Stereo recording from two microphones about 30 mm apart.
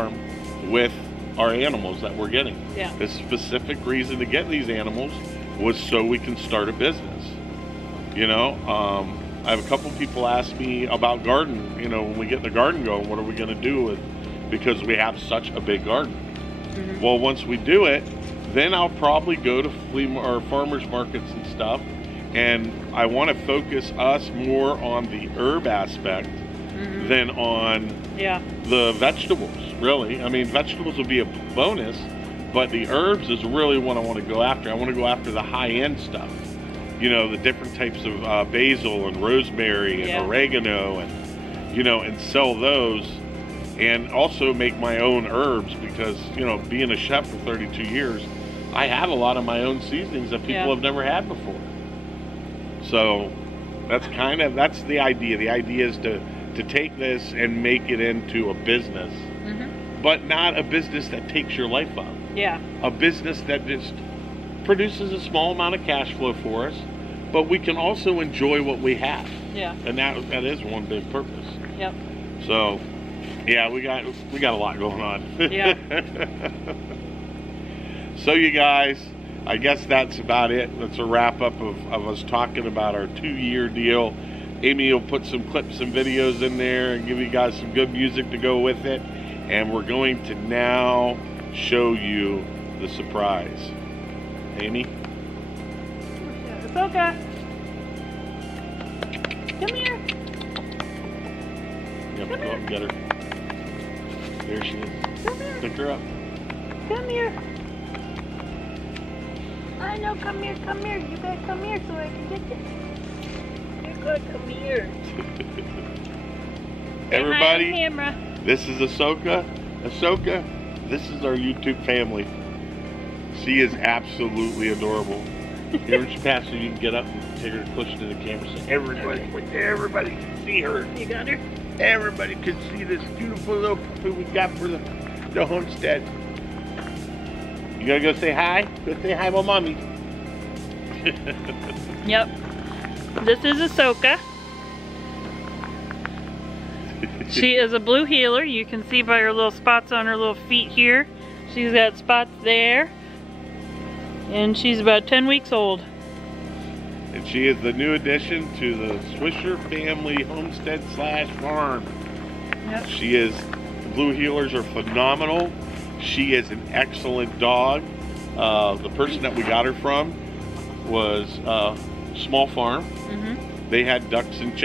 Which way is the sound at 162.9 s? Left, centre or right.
Centre.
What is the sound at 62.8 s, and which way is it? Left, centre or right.
Speech, centre.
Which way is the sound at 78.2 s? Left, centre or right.
Centre.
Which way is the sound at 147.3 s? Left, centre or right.
Centre.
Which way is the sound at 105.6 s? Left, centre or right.
Centre.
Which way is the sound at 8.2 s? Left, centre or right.
Centre.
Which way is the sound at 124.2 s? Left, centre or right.
Centre.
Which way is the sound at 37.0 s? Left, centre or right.
Centre.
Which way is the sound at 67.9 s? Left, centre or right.
Centre.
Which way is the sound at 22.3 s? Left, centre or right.
Centre.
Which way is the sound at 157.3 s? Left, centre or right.
Centre.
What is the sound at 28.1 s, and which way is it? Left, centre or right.
Speech, centre.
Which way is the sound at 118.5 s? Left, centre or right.
Right.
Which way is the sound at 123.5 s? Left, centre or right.
Centre.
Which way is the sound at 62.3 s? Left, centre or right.
Centre.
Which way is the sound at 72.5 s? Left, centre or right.
Centre.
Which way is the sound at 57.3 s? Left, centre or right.
Centre.